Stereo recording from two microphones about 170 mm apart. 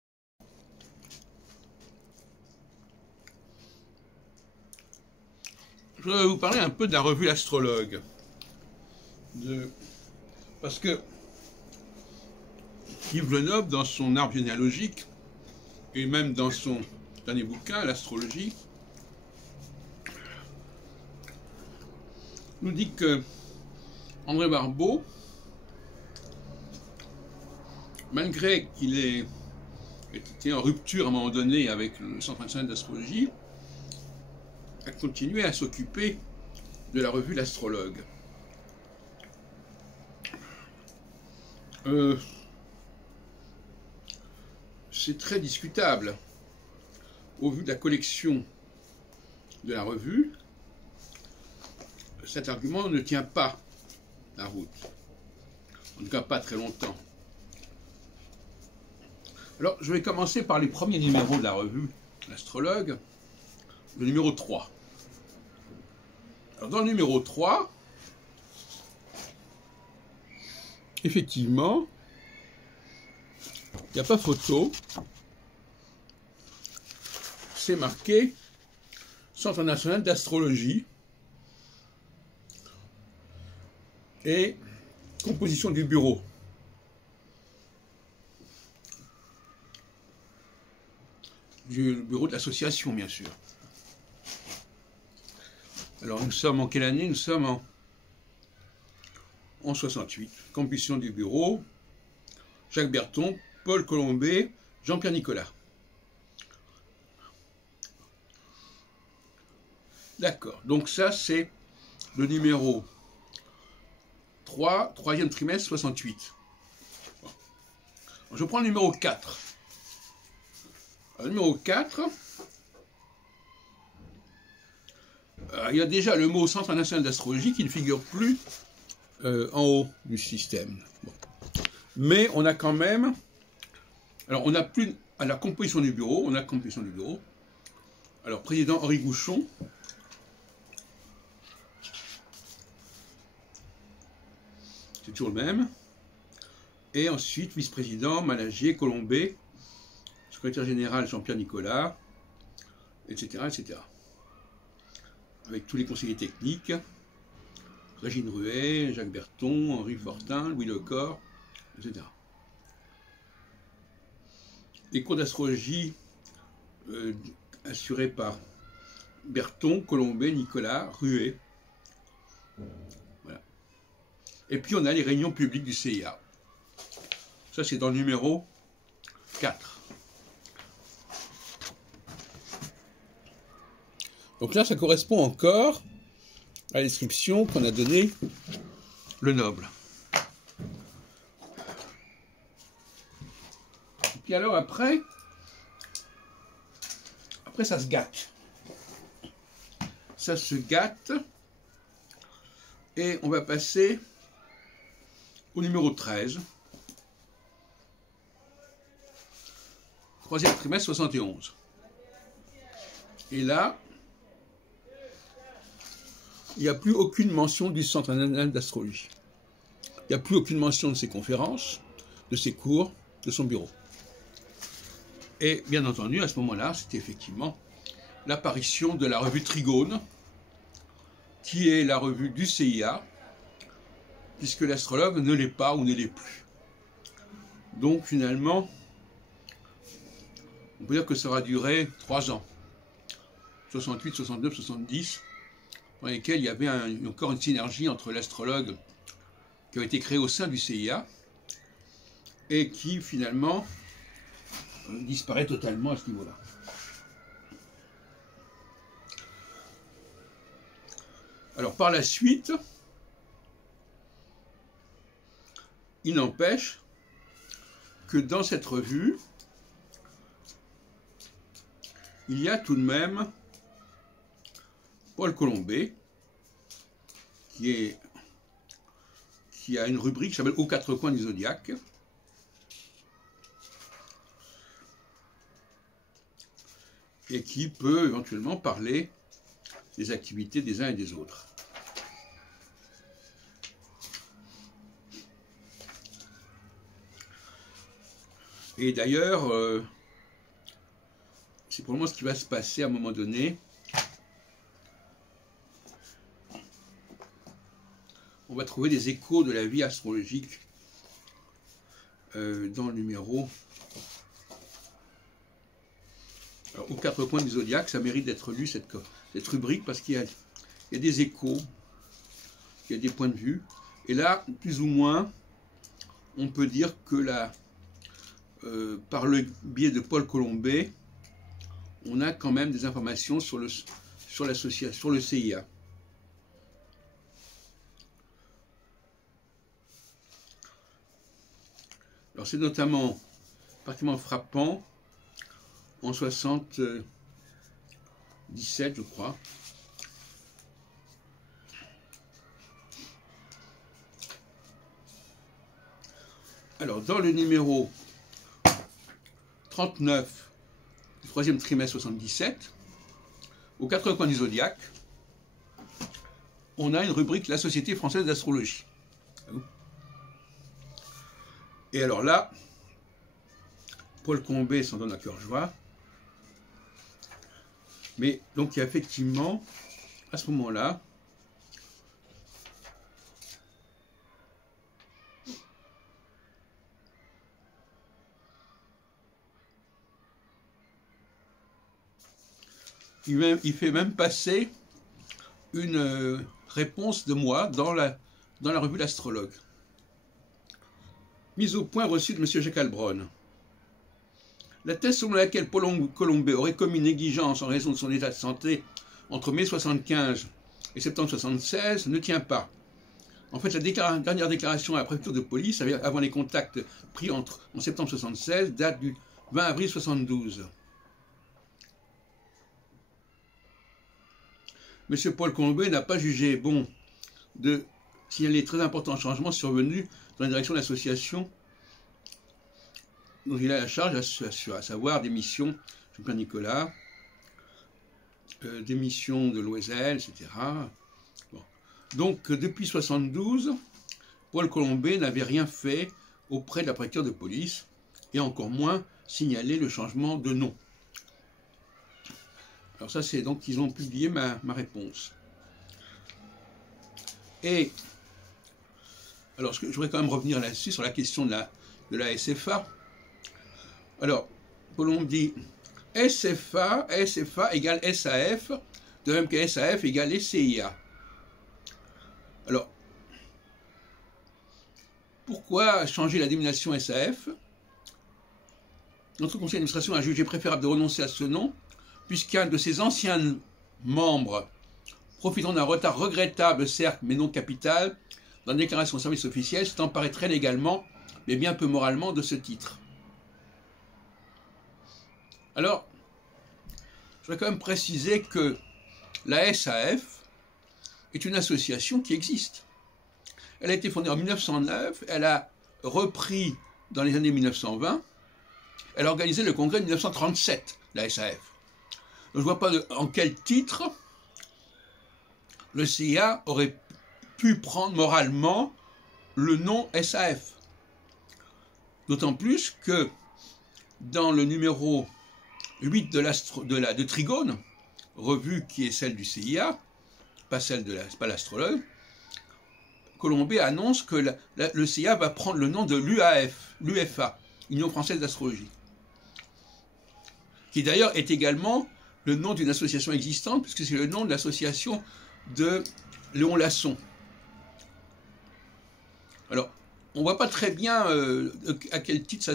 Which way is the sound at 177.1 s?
25° left (ahead or behind).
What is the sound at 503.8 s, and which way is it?
Speech, centre (ahead or behind).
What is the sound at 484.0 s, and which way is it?
Speech, 5° left (ahead or behind).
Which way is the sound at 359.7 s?
5° left (ahead or behind).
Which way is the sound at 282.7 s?
25° left (ahead or behind).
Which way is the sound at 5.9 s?
5° left (ahead or behind).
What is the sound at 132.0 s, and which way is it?
Speech, 30° right (ahead or behind).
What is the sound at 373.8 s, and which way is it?
Speech, 5° left (ahead or behind).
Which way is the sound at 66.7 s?
5° left (ahead or behind).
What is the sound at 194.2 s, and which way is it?
Speech, 25° left (ahead or behind).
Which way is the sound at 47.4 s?
5° left (ahead or behind).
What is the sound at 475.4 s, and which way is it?
Speech, 5° left (ahead or behind).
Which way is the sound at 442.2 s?
5° left (ahead or behind).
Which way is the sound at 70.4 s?
40° right (ahead or behind).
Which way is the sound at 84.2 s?
20° right (ahead or behind).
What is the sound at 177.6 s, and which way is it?
Speech, 5° left (ahead or behind).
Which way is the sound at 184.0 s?
45° right (ahead or behind).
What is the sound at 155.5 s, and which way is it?
Speech, 10° left (ahead or behind).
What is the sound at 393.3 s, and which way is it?
Speech, 5° left (ahead or behind).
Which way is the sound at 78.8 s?
15° right (ahead or behind).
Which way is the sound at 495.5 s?
5° left (ahead or behind).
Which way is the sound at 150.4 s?
10° left (ahead or behind).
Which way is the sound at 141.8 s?
30° left (ahead or behind).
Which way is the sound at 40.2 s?
5° left (ahead or behind).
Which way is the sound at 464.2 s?
5° left (ahead or behind).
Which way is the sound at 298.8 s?
5° left (ahead or behind).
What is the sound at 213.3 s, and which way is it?
Speech, 5° left (ahead or behind).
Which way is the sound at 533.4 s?
Centre (ahead or behind).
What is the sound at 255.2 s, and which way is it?
Speech, 30° left (ahead or behind).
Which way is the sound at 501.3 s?
Centre (ahead or behind).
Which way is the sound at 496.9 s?
Centre (ahead or behind).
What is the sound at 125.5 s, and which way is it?
Speech, 5° left (ahead or behind).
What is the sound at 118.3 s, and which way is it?
Speech, 5° left (ahead or behind).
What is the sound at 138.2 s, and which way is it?
A man's voice, 5° left (ahead or behind).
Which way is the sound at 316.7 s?
10° left (ahead or behind).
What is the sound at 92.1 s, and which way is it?
Speech, 5° left (ahead or behind).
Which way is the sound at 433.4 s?
5° left (ahead or behind).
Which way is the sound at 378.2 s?
10° left (ahead or behind).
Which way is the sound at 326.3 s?
5° left (ahead or behind).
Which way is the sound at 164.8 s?
10° left (ahead or behind).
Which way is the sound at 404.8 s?
5° left (ahead or behind).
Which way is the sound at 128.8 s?
30° right (ahead or behind).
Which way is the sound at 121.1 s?
5° left (ahead or behind).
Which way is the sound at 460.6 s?
Centre (ahead or behind).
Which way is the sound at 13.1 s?
15° right (ahead or behind).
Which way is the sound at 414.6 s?
5° left (ahead or behind).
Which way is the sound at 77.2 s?
20° right (ahead or behind).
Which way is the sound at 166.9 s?
10° left (ahead or behind).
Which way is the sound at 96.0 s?
5° right (ahead or behind).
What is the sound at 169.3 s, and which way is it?
Speech, 10° left (ahead or behind).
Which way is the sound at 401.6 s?
10° left (ahead or behind).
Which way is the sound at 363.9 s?
5° left (ahead or behind).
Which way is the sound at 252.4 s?
5° left (ahead or behind).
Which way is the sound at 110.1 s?
5° left (ahead or behind).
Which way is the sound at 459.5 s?
5° left (ahead or behind).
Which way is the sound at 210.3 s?
5° left (ahead or behind).